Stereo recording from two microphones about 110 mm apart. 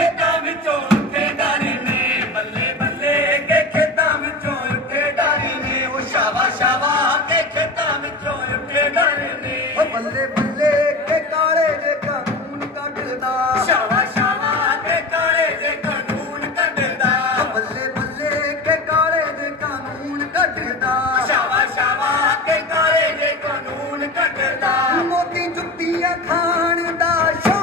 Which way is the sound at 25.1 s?
60° right (ahead or behind).